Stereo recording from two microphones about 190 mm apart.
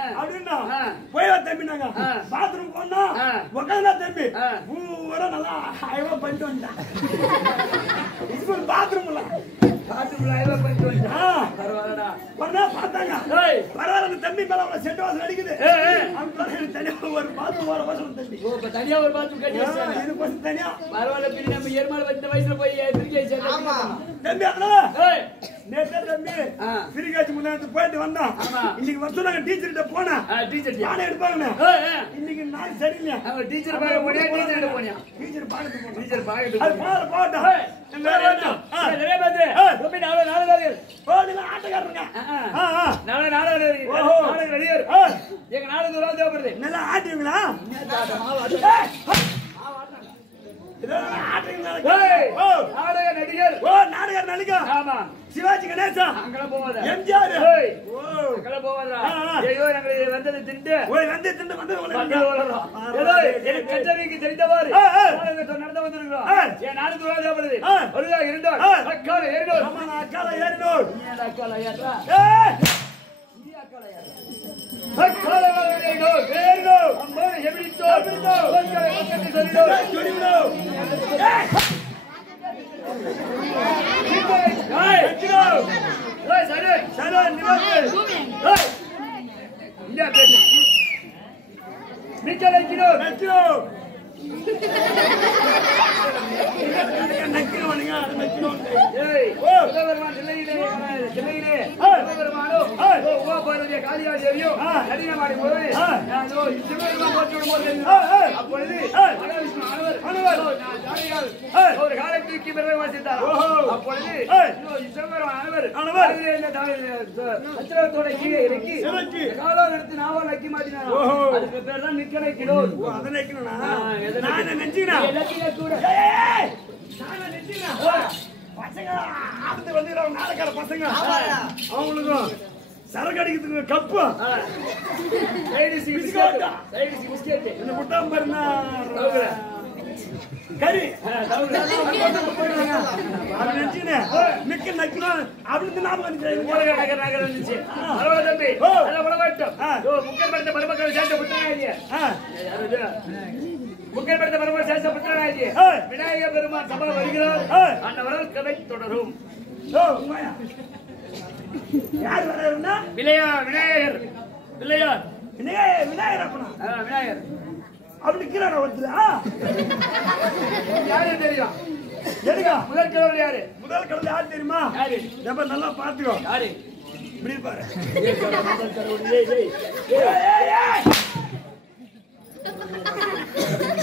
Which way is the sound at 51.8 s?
15° right (ahead or behind).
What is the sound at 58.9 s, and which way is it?
A man's voice, 10° right (ahead or behind).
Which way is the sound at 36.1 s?
15° left (ahead or behind).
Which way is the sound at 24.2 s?
Centre (ahead or behind).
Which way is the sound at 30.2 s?
15° left (ahead or behind).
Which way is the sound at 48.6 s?
Centre (ahead or behind).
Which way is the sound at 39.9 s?
10° right (ahead or behind).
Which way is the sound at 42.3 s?
10° right (ahead or behind).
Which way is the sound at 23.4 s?
10° right (ahead or behind).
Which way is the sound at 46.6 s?
5° right (ahead or behind).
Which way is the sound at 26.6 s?
10° left (ahead or behind).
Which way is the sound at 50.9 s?
Centre (ahead or behind).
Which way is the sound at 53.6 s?
Centre (ahead or behind).